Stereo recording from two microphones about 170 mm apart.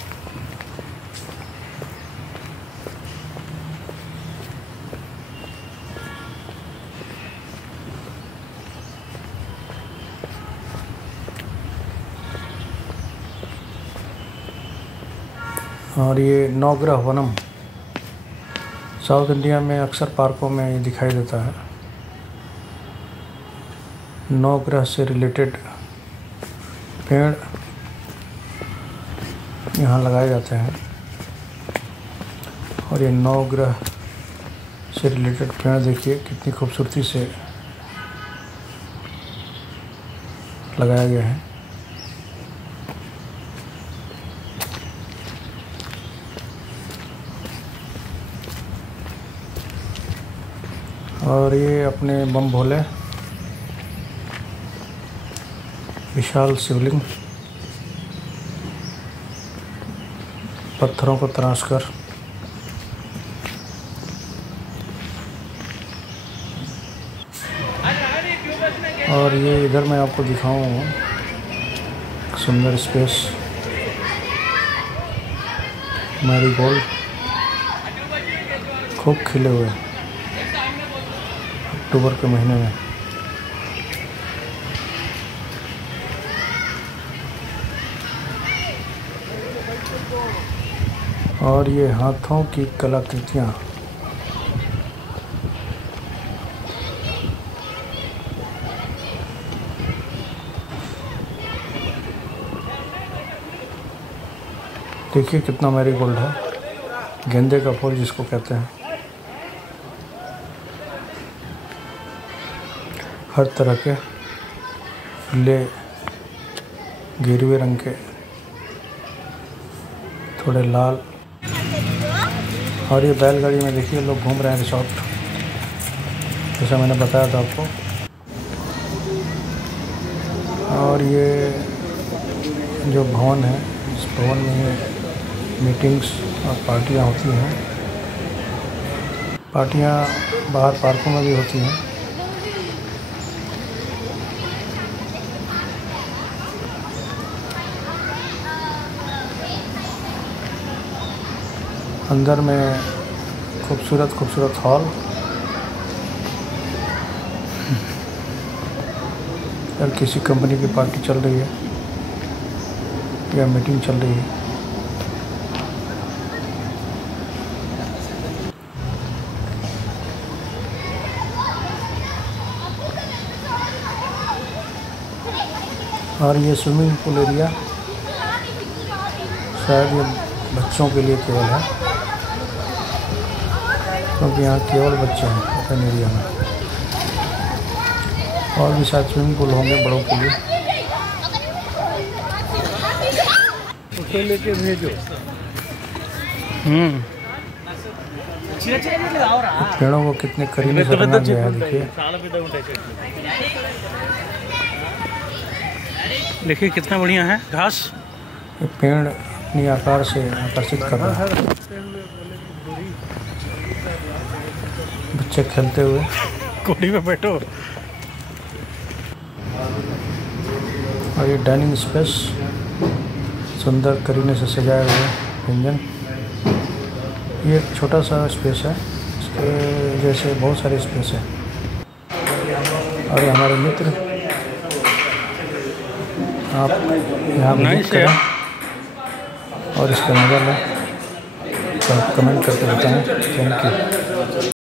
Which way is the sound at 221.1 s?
Centre (ahead or behind).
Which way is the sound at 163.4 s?
Centre (ahead or behind).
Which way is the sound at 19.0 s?
Centre (ahead or behind).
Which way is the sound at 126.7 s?
Centre (ahead or behind).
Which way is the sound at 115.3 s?
Centre (ahead or behind).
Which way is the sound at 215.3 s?
Centre (ahead or behind).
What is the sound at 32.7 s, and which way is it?
Speech, centre (ahead or behind).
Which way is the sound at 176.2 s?
Centre (ahead or behind).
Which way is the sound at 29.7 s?
Centre (ahead or behind).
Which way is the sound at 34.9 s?
Centre (ahead or behind).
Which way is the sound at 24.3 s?
Centre (ahead or behind).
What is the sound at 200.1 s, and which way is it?
A man's voice, centre (ahead or behind).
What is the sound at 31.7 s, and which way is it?
Walk, centre (ahead or behind).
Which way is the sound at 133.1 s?
Centre (ahead or behind).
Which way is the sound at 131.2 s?
Centre (ahead or behind).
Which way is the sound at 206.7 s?
Centre (ahead or behind).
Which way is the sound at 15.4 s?
Centre (ahead or behind).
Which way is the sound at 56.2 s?
Centre (ahead or behind).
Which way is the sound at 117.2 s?
Centre (ahead or behind).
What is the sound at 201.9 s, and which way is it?
Speech, 45° left (ahead or behind).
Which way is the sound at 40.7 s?
Centre (ahead or behind).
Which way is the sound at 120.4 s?
Centre (ahead or behind).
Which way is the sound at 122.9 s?
Centre (ahead or behind).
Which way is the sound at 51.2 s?
Centre (ahead or behind).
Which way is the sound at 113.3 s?
Centre (ahead or behind).